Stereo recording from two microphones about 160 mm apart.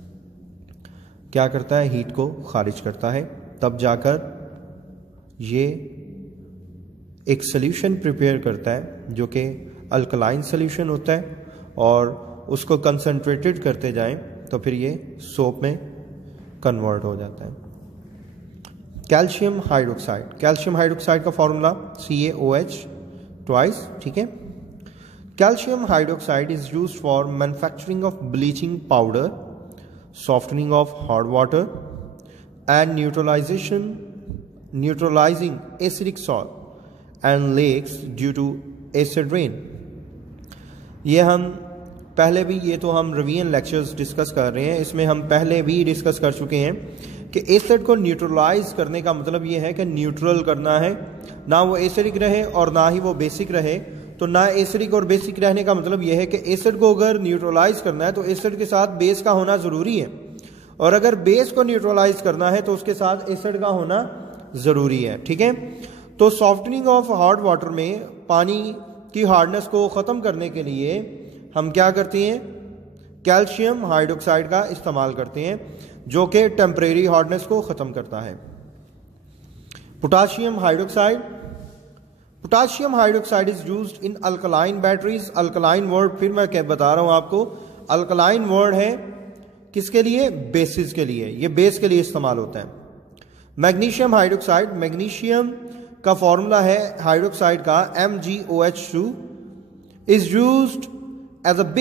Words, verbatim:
क्या करता है, हीट को खारिज करता है, तब जाकर ये एक सॉल्यूशन प्रिपेयर करता है जो कि अल्कलाइन सॉल्यूशन होता है, और उसको कंसंट्रेटेड करते जाएं तो फिर ये सोप में कन्वर्ट हो जाता है। कैल्शियम हाइड्रोक्साइड, कैल्शियम हाइड्रोक्साइड का फॉर्मूला सी ए ओ एच ट्वाइस, ठीक है। Calcium hydroxide is used for manufacturing of bleaching powder, softening of hot water and neutralization neutralizing acidic salt and lakes due to acid rain। ये हम पहले भी, ये तो हम रिवीजन लेक्चर्स डिस्कस कर रहे हैं, इसमें हम पहले भी डिस्कस कर चुके हैं कि एसिड को न्यूट्रलाइज करने का मतलब ये है कि न्यूट्रल करना है, ना वो एसिडिक रहे और ना ही वो बेसिक रहे। तो ना एसिडिक और बेसिक रहने का मतलब यह है कि एसिड को अगर न्यूट्रलाइज करना है तो एसिड के साथ बेस का होना ज़रूरी है, और अगर बेस को न्यूट्रलाइज करना है तो उसके साथ एसिड का होना ज़रूरी है, ठीक है। तो सॉफ्टनिंग ऑफ हॉट वाटर में पानी की हार्डनेस को ख़त्म करने के लिए हम क्या करते हैं, कैल्शियम हाइड्रोक्साइड का इस्तेमाल करते हैं, जो कि टेम्परेरी हार्डनेस को ख़त्म करता है। Potassium hydroxide, potassium hydroxide is used in alkaline batteries. Alkaline word फिर मैं क्या बता रहा हूं आपको, अल्कलाइन वर्ड है किसके लिए, बेसिस के लिए, ये बेस के लिए इस्तेमाल होता है। मैग्नीशियम हाइड्रोक्साइड, मैग्नीशियम का फॉर्मूला है हाइड्रोक्साइड का M G O H two, is used as a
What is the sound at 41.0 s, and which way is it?
A man's voice, 45° right (ahead or behind).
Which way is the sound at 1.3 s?
40° right (ahead or behind).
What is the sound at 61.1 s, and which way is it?
A man's voice, 40° right (ahead or behind).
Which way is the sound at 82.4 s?
45° right (ahead or behind).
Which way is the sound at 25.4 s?
45° right (ahead or behind).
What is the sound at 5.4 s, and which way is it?
A man's voice, 40° right (ahead or behind).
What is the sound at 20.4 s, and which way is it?
A man's voice, 40° right (ahead or behind).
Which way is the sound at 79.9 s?
45° right (ahead or behind).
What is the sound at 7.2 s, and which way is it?
A man's voice, 45° right (ahead or behind).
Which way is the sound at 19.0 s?
40° right (ahead or behind).